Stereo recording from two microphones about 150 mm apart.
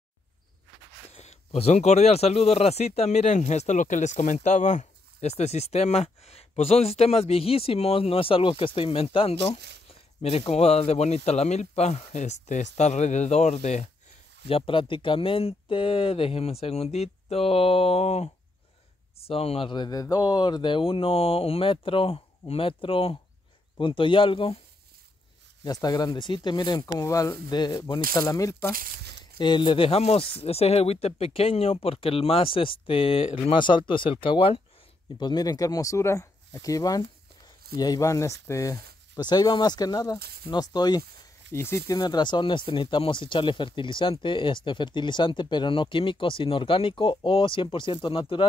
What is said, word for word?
Pues un cordial saludo, racita. Miren, esto es lo que les comentaba. Este sistema, pues son sistemas viejísimos, no es algo que estoy inventando. Miren cómo va de bonita la milpa. Este está alrededor de ya prácticamente, déjenme un segundito, son alrededor de uno, un metro, un metro, punto y algo. Ya está grandecito. Miren cómo va de bonita la milpa. Eh, le dejamos ese jehuite pequeño porque el más, este, el más alto es el cagual. Y pues miren qué hermosura. Aquí van. Y ahí van, este, pues ahí va más que nada. No estoy, y sí tienen razón, este, necesitamos echarle fertilizante, este fertilizante, pero no químico, sino orgánico o cien por ciento natural.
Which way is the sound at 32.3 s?
35° left (ahead or behind).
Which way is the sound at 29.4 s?
30° left (ahead or behind).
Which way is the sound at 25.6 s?
25° left (ahead or behind).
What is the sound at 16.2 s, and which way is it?
Speech, 40° left (ahead or behind).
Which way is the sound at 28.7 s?
75° right (ahead or behind).